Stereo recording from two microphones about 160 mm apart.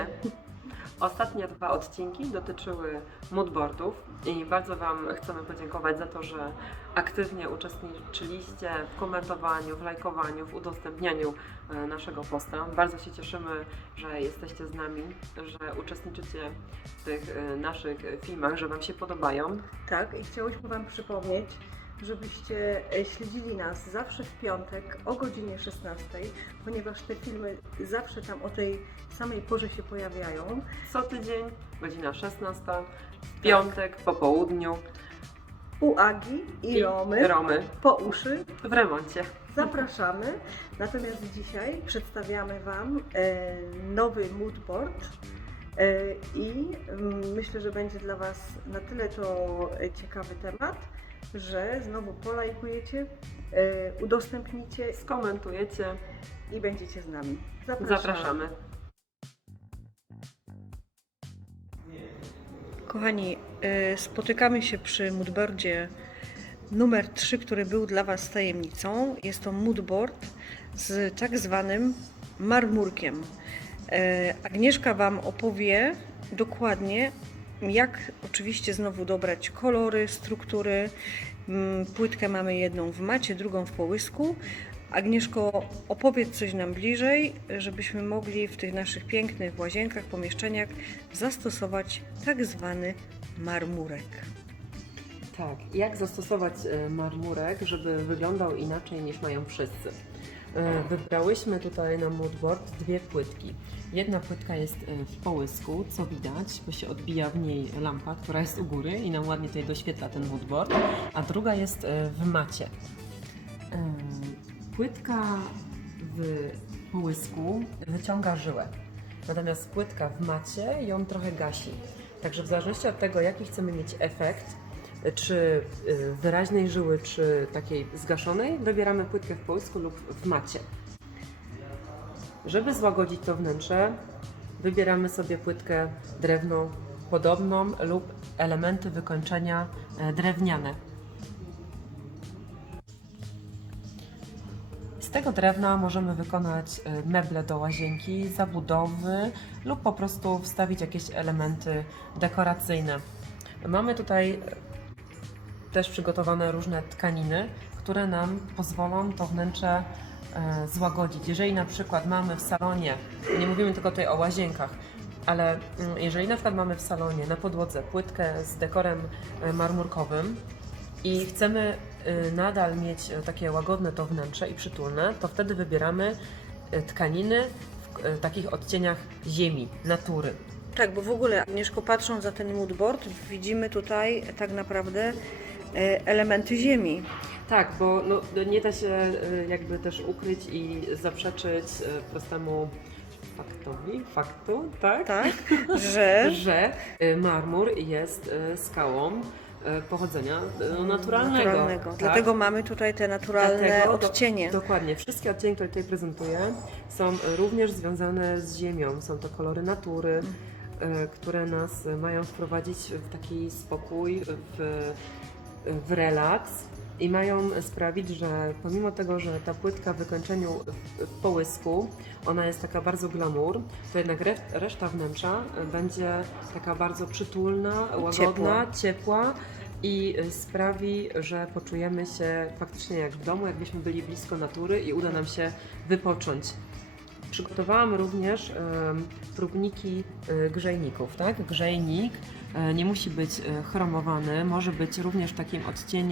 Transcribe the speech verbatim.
Ostatnie dwa odcinki dotyczyły moodboardów i bardzo Wam chcemy podziękować za to, że aktywnie uczestniczyliście w komentowaniu, w lajkowaniu, w udostępnianiu naszego posta. Bardzo się cieszymy, że jesteście z nami, że uczestniczycie w tych naszych filmach, że Wam się podobają. Tak, i chciałyśmy Wam przypomnieć, żebyście śledzili nas zawsze w piątek o godzinie szesnastej, ponieważ te filmy zawsze tam o tej samej porze się pojawiają. Co tydzień, godzina szesnasta, w piątek, tak. Po południu. U Agi i, I Romy, Romy po uszy w remoncie. Zapraszamy. Natomiast dzisiaj przedstawiamy Wam e, nowy moodboard. e, i myślę, że będzie dla Was na tyle to ciekawy temat, że znowu polajkujecie, e, udostępnicie, skomentujecie i będziecie z nami. Zapraszamy. Zapraszamy. Kochani, e, spotykamy się przy moodboardzie numer trzy, który był dla Was tajemnicą. Jest to moodboard z tak zwanym marmurkiem. E, Agnieszka Wam opowie dokładnie, jak oczywiście znowu dobrać kolory, struktury. Płytkę mamy jedną w macie, drugą w połysku. Agnieszko, opowiedz coś nam bliżej, żebyśmy mogli w tych naszych pięknych łazienkach, pomieszczeniach zastosować tak zwany marmurek. Tak, jak zastosować marmurek, żeby wyglądał inaczej niż mają wszyscy? Wybrałyśmy tutaj na moodboard dwie płytki. Jedna płytka jest w połysku, co widać, bo się odbija w niej lampa, która jest u góry i nam ładnie tutaj doświetla ten moodboard, a druga jest w macie. Płytka w połysku wyciąga żyłę, natomiast płytka w macie ją trochę gasi. Także w zależności od tego, jaki chcemy mieć efekt, czy wyraźnej żyły, czy takiej zgaszonej, dobieramy płytkę w połysku lub w macie. Żeby złagodzić to wnętrze, wybieramy sobie płytkę drewno podobną lub elementy wykończenia drewniane. Z tego drewna możemy wykonać meble do łazienki, zabudowy lub po prostu wstawić jakieś elementy dekoracyjne. Mamy tutaj też przygotowane różne tkaniny, które nam pozwolą to wnętrze e, złagodzić. Jeżeli na przykład mamy w salonie, nie mówimy tylko tutaj o łazienkach, ale jeżeli na przykład mamy w salonie na podłodze płytkę z dekorem marmurkowym i chcemy e, nadal mieć takie łagodne to wnętrze i przytulne, to wtedy wybieramy tkaniny w e, takich odcieniach ziemi, natury. Tak, bo w ogóle, Agnieszko, patrząc za ten moodboard, widzimy tutaj tak naprawdę elementy ziemi. Tak, bo no, nie da się jakby też ukryć i zaprzeczyć prostemu faktowi, faktu, tak? Tak, że... że marmur jest skałą pochodzenia naturalnego. naturalnego. Tak? Dlatego mamy tutaj te naturalne Dlatego, odcienie. Do, dokładnie. Wszystkie odcienie, które tutaj prezentuję, są również związane z ziemią. Są to kolory natury, które nas mają wprowadzić w taki spokój, w, w relaks i mają sprawić, że pomimo tego, że ta płytka w wykończeniu w, w połysku, ona jest taka bardzo glamour, to jednak reszta wnętrza będzie taka bardzo przytulna, łagodna, ciepła, ciepła i sprawi, że poczujemy się faktycznie jak w domu, jakbyśmy byli blisko natury i uda nam się wypocząć. Przygotowałam również y, próbniki y, grzejników. Tak? Grzejnik y, nie musi być y, chromowany, może być również w takim odcieniu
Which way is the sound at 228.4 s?
80° right.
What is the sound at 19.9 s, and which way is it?
Speech, 20° left (ahead or behind).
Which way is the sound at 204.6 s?
60° right (ahead or behind).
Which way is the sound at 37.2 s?
Centre (ahead or behind).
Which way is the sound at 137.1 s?
45° right (ahead or behind).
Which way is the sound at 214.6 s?
45° right (ahead or behind).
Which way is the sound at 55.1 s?
Centre (ahead or behind).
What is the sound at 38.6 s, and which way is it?
A woman's voice, 10° right (ahead or behind).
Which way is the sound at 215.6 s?
55° right (ahead or behind).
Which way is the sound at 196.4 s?
55° right (ahead or behind).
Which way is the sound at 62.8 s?
20° left (ahead or behind).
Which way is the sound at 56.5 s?
20° left (ahead or behind).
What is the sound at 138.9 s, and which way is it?
A woman's voice, 20° right (ahead or behind).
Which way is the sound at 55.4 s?
10° right (ahead or behind).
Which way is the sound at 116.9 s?
55° right (ahead or behind).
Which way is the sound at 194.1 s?
50° right (ahead or behind).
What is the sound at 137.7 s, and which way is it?
A woman's voice, 30° right (ahead or behind).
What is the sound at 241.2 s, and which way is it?
Speech, 40° right (ahead or behind).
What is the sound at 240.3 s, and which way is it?
Speech, 65° right (ahead or behind).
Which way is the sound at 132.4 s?
55° right (ahead or behind).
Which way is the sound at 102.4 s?
50° right (ahead or behind).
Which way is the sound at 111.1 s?
40° right (ahead or behind).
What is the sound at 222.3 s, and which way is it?
A woman's voice, 55° right (ahead or behind).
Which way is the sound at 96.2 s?
50° right (ahead or behind).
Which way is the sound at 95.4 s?
45° right (ahead or behind).